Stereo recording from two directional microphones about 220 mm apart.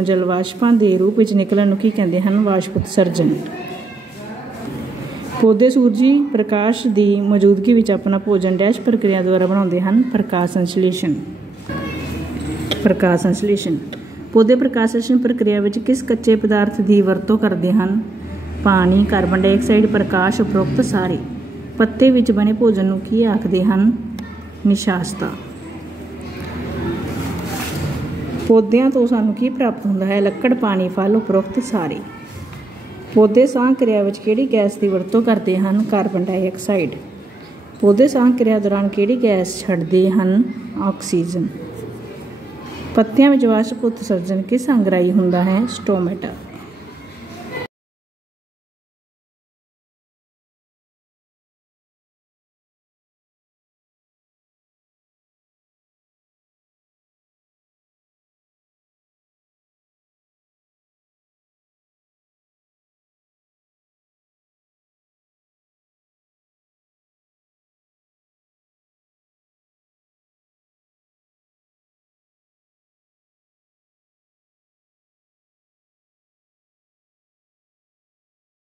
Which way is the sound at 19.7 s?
10° right (ahead or behind).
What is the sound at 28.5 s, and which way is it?
A woman's voice, 15° right (ahead or behind).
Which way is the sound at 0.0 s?
20° right (ahead or behind).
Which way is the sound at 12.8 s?
10° right (ahead or behind).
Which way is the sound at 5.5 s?
20° right (ahead or behind).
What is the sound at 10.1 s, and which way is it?
Speech, 25° right (ahead or behind).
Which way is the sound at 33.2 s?
15° right (ahead or behind).